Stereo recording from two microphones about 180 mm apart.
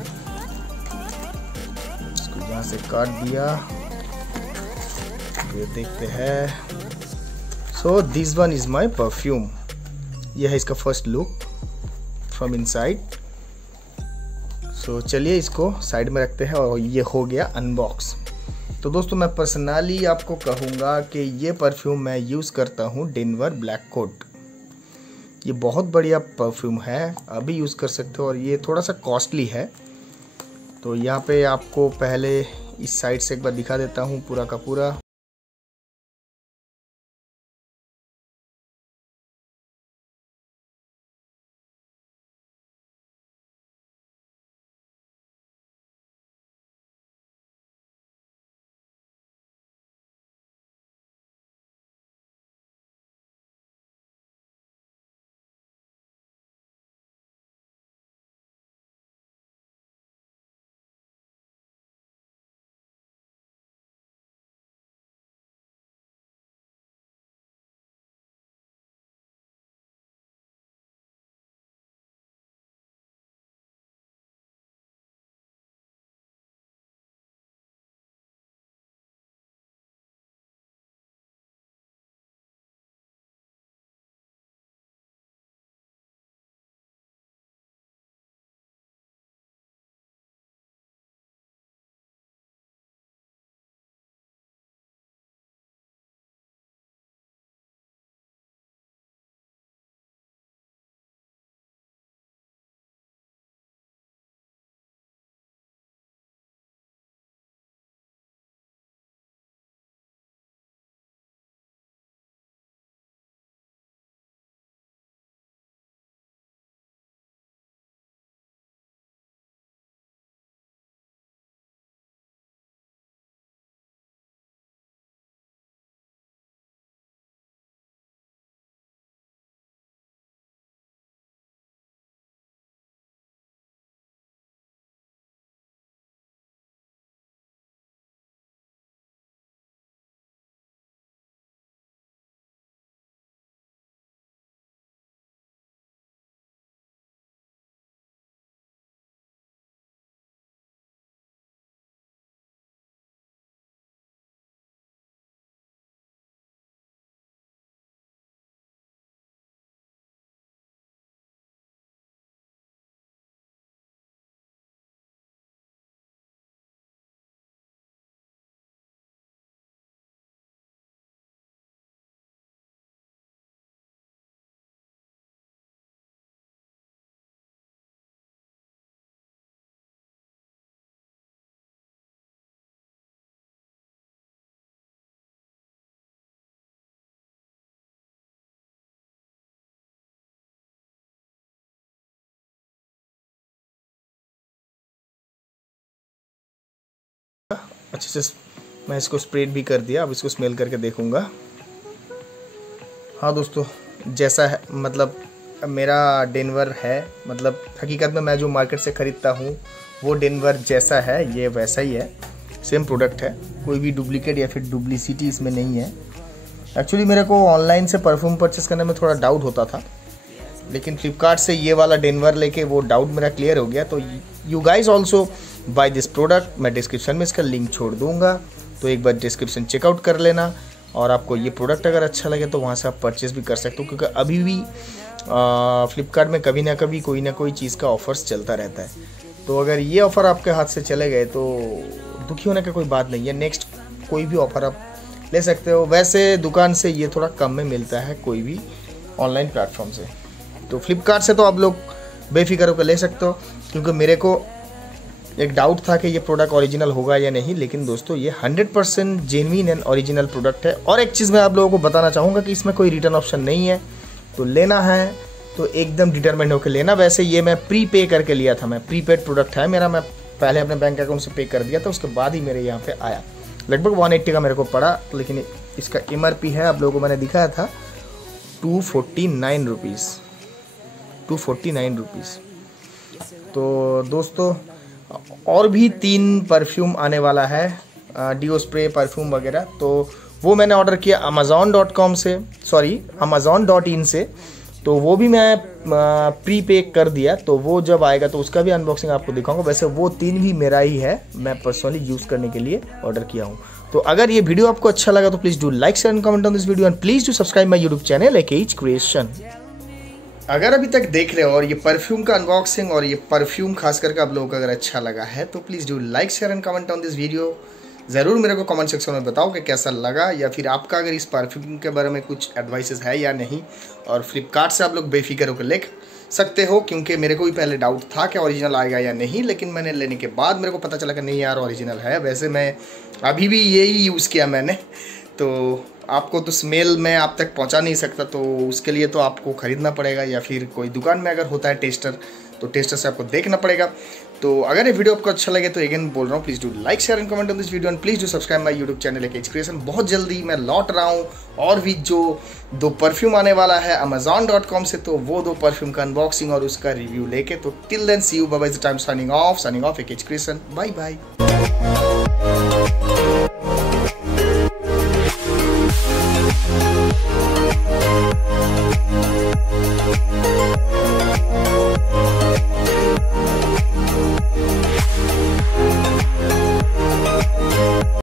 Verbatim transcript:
इसको यहाँ से काट दिया। ये देखते हैं। So this one is my perfume. यह है इसका फर्स्ट लुक फ्रॉम इनसाइड। सो चलिए इसको साइड में रखते हैं और ये हो गया अनबॉक्स। तो दोस्तों मैं पर्सनली आपको कहूँगा कि ये परफ्यूम मैं यूज़ करता हूँ डेनवर ब्लैक कोट। ये बहुत बढ़िया परफ्यूम है, अभी यूज़ कर सकते हो और ये थोड़ा सा कॉस्टली है। तो यहाँ पे आपको पहले इस साइड से एक बार दिखा देता हूँ पूरा का पूरा। अच्छे से मैं इसको स्प्रेड भी कर दिया। अब इसको स्मेल करके देखूंगा। हाँ दोस्तों, जैसा है मतलब मेरा डेनवर है, मतलब हकीकत में मैं जो मार्केट से ख़रीदता हूँ वो डेनवर जैसा है ये वैसा ही है, सेम प्रोडक्ट है, कोई भी डुप्लीकेट या फिर डुप्लीसिटी इसमें नहीं है। एक्चुअली मेरे को ऑनलाइन से परफ्यूम परचेस करने में थोड़ा डाउट होता था, लेकिन फ्लिपकार्ट से ये वाला डेनवर लेके वो डाउट मेरा क्लियर हो गया। तो you guys also by this product. मैं डिस्क्रिप्शन में इसका लिंक छोड़ दूंगा, तो एक बार डिस्क्रिप्शन चेकआउट कर लेना। और आपको ये प्रोडक्ट अगर अच्छा लगे तो वहाँ से आप परचेस भी कर सकते हो, क्योंकि अभी भी फ्लिपकार्ट में कभी ना कभी कोई ना कोई चीज़ का ऑफर्स चलता रहता है। तो अगर ये ऑफ़र आपके हाथ से चले गए तो दुखी होने का कोई बात नहीं है, नेक्स्ट कोई भी ऑफ़र आप ले सकते हो। वैसे दुकान से ये थोड़ा कम में मिलता है कोई भी ऑनलाइन प्लेटफॉर्म से, तो फ्लिपकार्ट से तो आप लोग बेफिक्र होकर ले सकते हो। क्योंकि मेरे को एक डाउट था कि ये प्रोडक्ट ओरिजिनल होगा या नहीं, लेकिन दोस्तों ये hundred percent genuine and original product है। और एक चीज़ मैं आप लोगों को बताना चाहूँगा कि इसमें कोई रिटर्न ऑप्शन नहीं है, तो लेना है तो एकदम डिटरमाइंड होकर लेना। वैसे ये मैं प्री पे करके लिया था, मैं प्रीपेड प्रोडक्ट है मेरा, मैं पहले अपने बैंक अकाउंट से पे कर दिया था, उसके बाद ही मेरे यहाँ पे आया। लगभग वन एट्टी का मेरे को पड़ा, लेकिन इसका एम आर पी है आप लोगों को मैंने दिखाया था to forty nine rupees two forty nine rupees. तो दोस्तों और भी तीन परफ्यूम आने वाला है, डिओ स्प्रे परफ्यूम वगैरह, तो वो मैंने ऑर्डर किया अमेज़ॉन डॉट कॉम से, सॉरी अमेज़ॉन डॉट इन से। तो वो भी मैं प्री पे कर दिया, तो वो जब आएगा तो उसका भी अनबॉक्सिंग आपको दिखाऊंगा। वैसे वो तीन भी मेरा ही है, मैं पर्सनली यूज़ करने के लिए ऑर्डर किया हूँ। तो अगर ये वीडियो आपको अच्छा लगा तो please do like share and comment on this video and please do subscribe my YouTube channel एकेएच creation. अगर अभी तक देख रहे हो और ये परफ्यूम का अनबॉक्सिंग और ये परफ्यूम खास करके आप लोगों को अगर अच्छा लगा है तो please do like share and comment on this video. ज़रूर मेरे को कमेंट सेक्शन में बताओ कि कैसा लगा, या फिर आपका अगर इस परफ्यूम के बारे में कुछ एडवाइसेस है या नहीं। और फ्लिपकार्ट से आप लोग बेफिक्र होकर ले सकते हो, क्योंकि मेरे को भी पहले डाउट था कि ओरिजिनल आएगा या नहीं, लेकिन मैंने लेने के बाद मेरे को पता चला कि नहीं यार ओरिजिनल है। वैसे मैं अभी भी यही यूज़ किया मैंने, तो आपको तो स्मेल में आप तक पहुंचा नहीं सकता, तो उसके लिए तो आपको ख़रीदना पड़ेगा, या फिर कोई दुकान में अगर होता है टेस्टर तो टेस्टर से आपको देखना पड़ेगा। तो अगर ये वीडियो आपको अच्छा लगे तो अगेन बोल रहा हूँ please do like share and comment on this video and please do subscribe my YouTube channel एकेएच creation. बहुत जल्दी मैं लौट रहा हूँ और भी जो दो परफ्यूम आने वाला है अमेज़ॉन डॉट कॉम से, तो वो दो परफ्यूम का अनबॉक्सिंग और उसका रिव्यू लेके। तो till then C you, bye bye, time signing off signing off एकेएच creation, bye bye.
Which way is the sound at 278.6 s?
Centre (ahead or behind).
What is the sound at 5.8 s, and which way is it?
Speech, centre (ahead or behind).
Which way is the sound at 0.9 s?
Centre (ahead or behind).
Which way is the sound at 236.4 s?
Centre (ahead or behind).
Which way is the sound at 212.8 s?
Centre (ahead or behind).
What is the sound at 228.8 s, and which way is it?
Speech, centre (ahead or behind).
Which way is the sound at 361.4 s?
Centre (ahead or behind).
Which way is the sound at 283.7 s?
10° left (ahead or behind).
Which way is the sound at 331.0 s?
Centre (ahead or behind).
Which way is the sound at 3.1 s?
Centre (ahead or behind).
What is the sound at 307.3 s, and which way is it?
Speech, 5° right (ahead or behind).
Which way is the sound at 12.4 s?
Centre (ahead or behind).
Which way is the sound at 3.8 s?
Centre (ahead or behind).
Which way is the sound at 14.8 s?
Centre (ahead or behind).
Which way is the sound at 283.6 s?
10° left (ahead or behind).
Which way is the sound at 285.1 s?
Centre (ahead or behind).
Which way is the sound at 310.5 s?
Centre (ahead or behind).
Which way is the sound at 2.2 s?
20° left (ahead or behind).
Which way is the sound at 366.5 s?
Centre (ahead or behind).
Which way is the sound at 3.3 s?
20° left (ahead or behind).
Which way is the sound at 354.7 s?
Centre (ahead or behind).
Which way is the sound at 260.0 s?
Centre (ahead or behind).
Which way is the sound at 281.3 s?
Centre (ahead or behind).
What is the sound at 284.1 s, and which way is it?
Speech, 15° left (ahead or behind).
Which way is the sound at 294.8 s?
10° right (ahead or behind).